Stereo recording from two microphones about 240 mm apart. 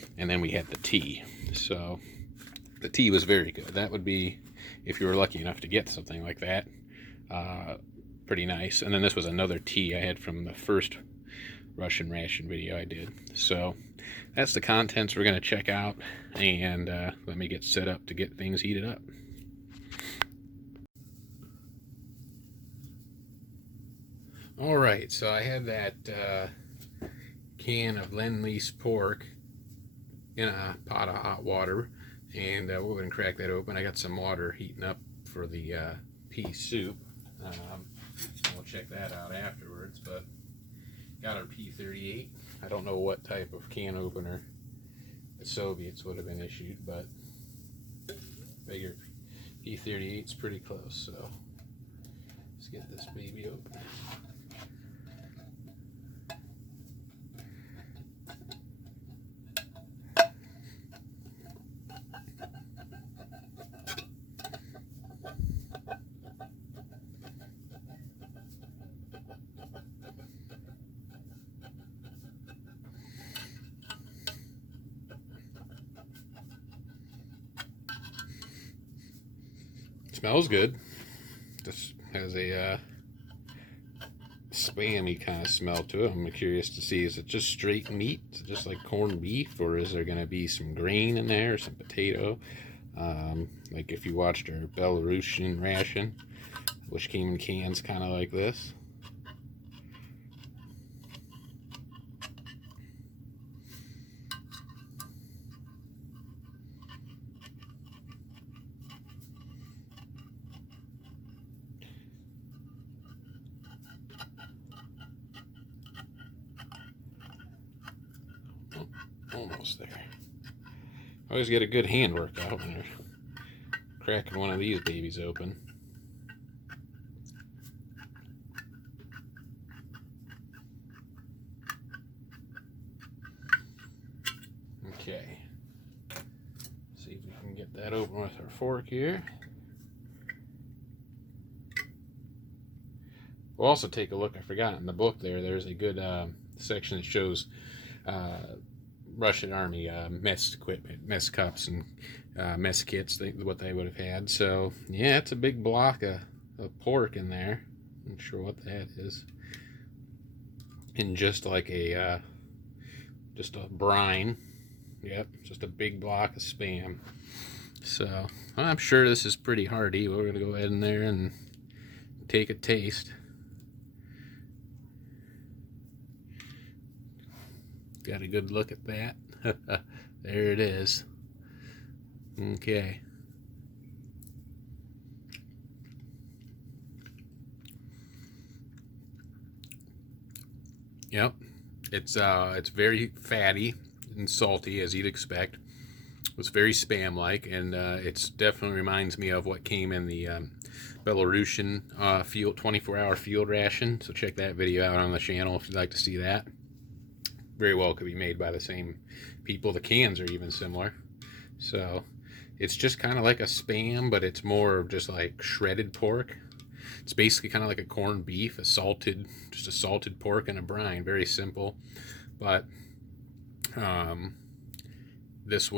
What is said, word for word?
and then we had the tea. So the tea was very good. That would be, if you were lucky enough to get something like that, uh, pretty nice. And then this was another tea I had from the first Russian ration video I did. So that's the contents we're going to check out, and uh, let me get set up to get things heated up. Alright, so I had that uh, can of Lend-Lease pork in a pot of hot water, and uh, we'll go ahead and crack that open. I got some water heating up for the uh, pea soup. Um, we'll check that out afterwards, but got our P thirty-eight. I don't know what type of can opener the Soviets would have been issued, but figure P thirty-eight's pretty close, so let's get this baby open. Smells good. Just has a uh, spammy kind of smell to it. I'm curious to see, is it just straight meat? Is it just like corned beef, or is there going to be some grain in there, some potato? Um, like if you watched our Belarusian ration, which came in cans kind of like this. Almost there. Always get a good hand workout when you're cracking one of these babies open. Okay. See if we can get that open with our fork here. We'll also take a look, I forgot, in the book there, there's a good uh, section that shows uh, Russian Army uh, mess equipment, mess cups, and uh, mess kits, they, what they would have had. So, yeah, it's a big block of, of pork in there. I'm not sure what that is. And just like a, uh, just a brine. Yep, just a big block of Spam. So, I'm sure this is pretty hearty. We're going to go ahead in there and take a taste. Got a good look at that. There it is. Okay. Yep. It's uh it's very fatty and salty, as you'd expect. It's very Spam-like, and uh, it's definitely reminds me of what came in the um, Belarusian uh, field twenty-four hour field ration. So check that video out on the channel if you'd like to see that. Very well could be made by the same people. The cans are even similar. So it's just kind of like a Spam, but it's more just like shredded pork. It's basically kind of like a corned beef, a salted, just a salted pork in a brine. Very simple. But um, this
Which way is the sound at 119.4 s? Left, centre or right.
Left.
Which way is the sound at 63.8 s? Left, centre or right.
Centre.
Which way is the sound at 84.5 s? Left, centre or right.
Left.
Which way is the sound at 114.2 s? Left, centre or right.
Centre.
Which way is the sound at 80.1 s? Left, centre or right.
Left.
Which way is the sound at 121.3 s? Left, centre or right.
Left.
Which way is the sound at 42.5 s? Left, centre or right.
Left.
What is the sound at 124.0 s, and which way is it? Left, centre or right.
Speech, left.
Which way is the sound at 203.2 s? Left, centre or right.
Left.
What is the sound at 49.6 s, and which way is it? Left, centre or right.
Speech, left.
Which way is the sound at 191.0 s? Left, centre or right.
Left.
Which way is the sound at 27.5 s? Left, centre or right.
Left.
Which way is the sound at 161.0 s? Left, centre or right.
Left.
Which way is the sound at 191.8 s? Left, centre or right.
Left.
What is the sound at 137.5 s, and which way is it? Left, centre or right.
Speech, left.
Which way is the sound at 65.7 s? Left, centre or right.
Centre.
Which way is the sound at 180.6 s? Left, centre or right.
Left.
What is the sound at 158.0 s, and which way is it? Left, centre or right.
Speech, left.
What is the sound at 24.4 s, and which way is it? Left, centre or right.
Speech, left.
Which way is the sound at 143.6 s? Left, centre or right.
Centre.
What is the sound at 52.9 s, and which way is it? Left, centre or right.
Speech, left.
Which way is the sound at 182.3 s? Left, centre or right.
Left.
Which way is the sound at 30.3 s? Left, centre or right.
Left.